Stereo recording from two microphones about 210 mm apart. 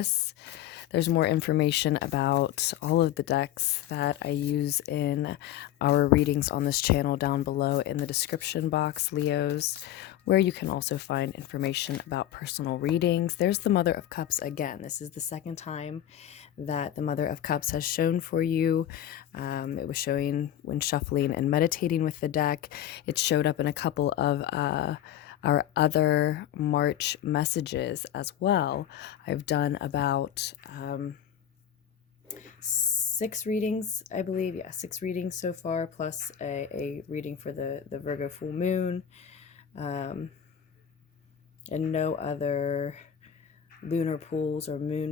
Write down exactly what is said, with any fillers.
There's more information about all of the decks that I use in our readings on this channel down below in the description box, Leos, where you can also find information about personal readings. There's the Mother of Cups again. This is the second time that the Mother of Cups has shown for you. Um, it was showing when shuffling and meditating with the deck. It showed up in a couple of uh, our other March messages as well. I've done about um, six readings, I believe. Yeah, six readings so far, plus a, a reading for the, the Virgo full moon. Um, and no other lunar pools or moon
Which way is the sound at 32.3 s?
35° left (ahead or behind).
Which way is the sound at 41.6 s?
30° left (ahead or behind).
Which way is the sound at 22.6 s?
45° left (ahead or behind).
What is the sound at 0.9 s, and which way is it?
Speech, 50° left (ahead or behind).